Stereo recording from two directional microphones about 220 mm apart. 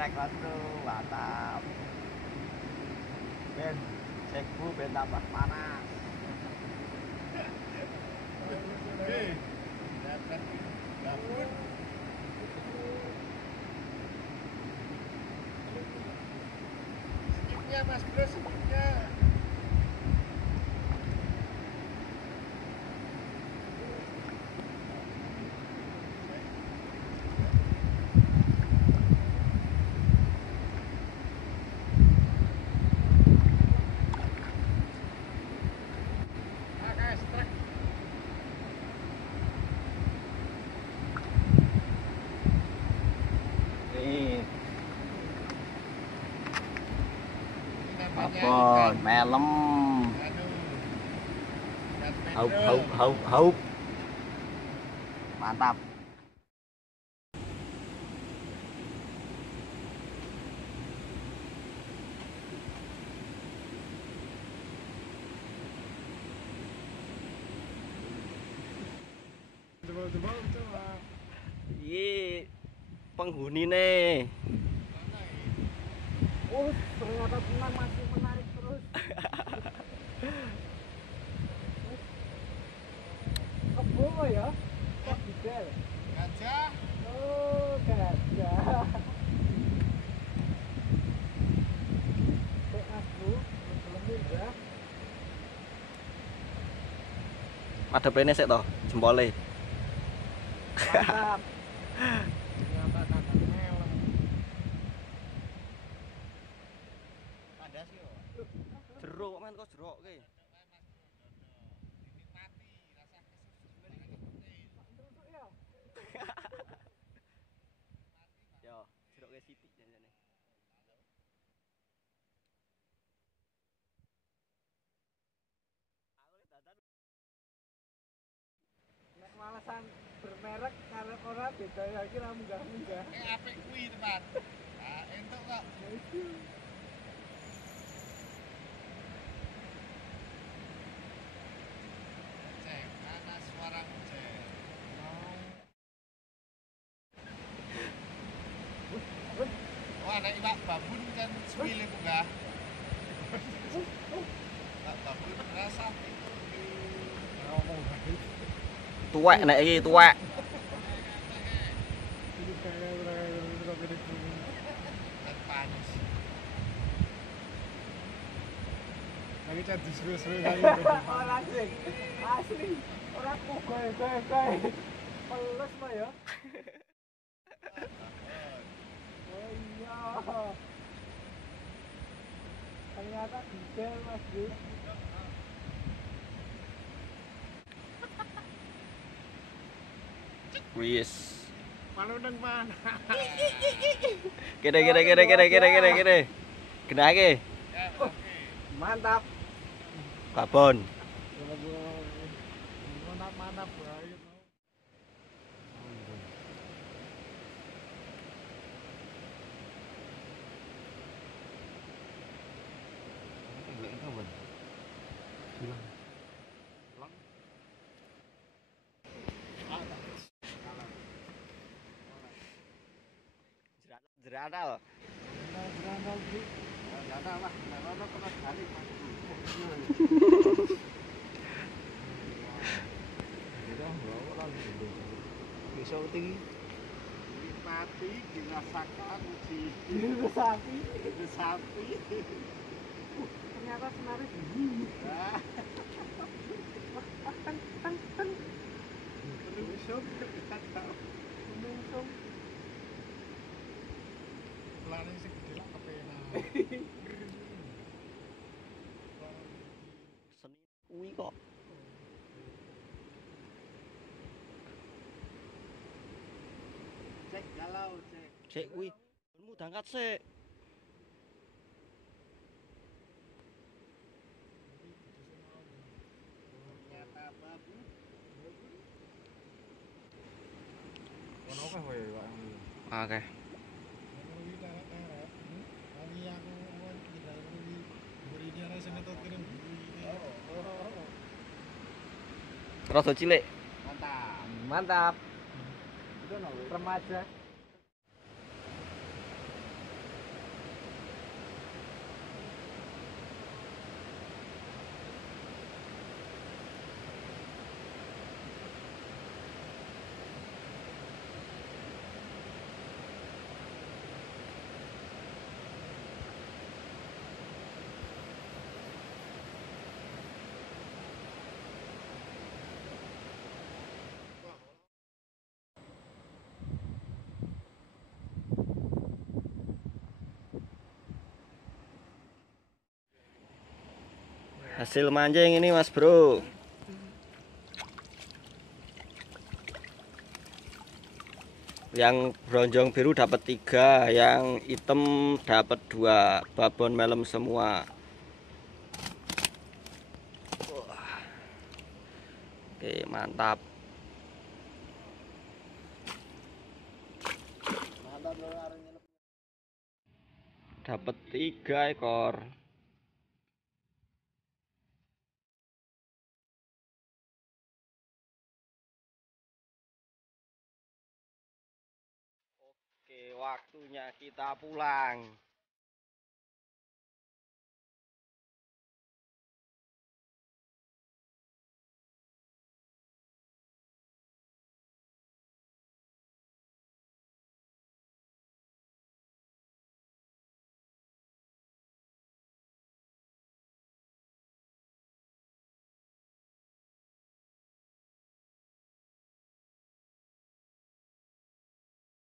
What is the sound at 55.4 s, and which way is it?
Speech, 10° right (ahead or behind).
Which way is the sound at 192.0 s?
25° right (ahead or behind).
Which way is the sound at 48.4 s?
5° right (ahead or behind).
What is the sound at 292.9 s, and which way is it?
Speech, 10° right (ahead or behind).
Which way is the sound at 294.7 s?
15° right (ahead or behind).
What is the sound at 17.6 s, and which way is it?
Speech, 45° right (ahead or behind).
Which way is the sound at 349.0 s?
10° right (ahead or behind).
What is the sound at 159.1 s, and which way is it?
A man's voice, centre (ahead or behind).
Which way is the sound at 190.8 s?
Centre (ahead or behind).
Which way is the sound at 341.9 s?
5° right (ahead or behind).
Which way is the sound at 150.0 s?
35° right (ahead or behind).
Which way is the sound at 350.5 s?
15° right (ahead or behind).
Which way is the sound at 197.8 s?
25° right (ahead or behind).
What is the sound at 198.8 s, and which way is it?
Speech, 10° right (ahead or behind).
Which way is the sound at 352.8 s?
5° right (ahead or behind).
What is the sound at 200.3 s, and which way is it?
Speech, centre (ahead or behind).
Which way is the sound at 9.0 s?
45° right (ahead or behind).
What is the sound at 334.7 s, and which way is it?
Speech, 10° right (ahead or behind).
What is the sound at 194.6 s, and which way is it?
Speech, 5° right (ahead or behind).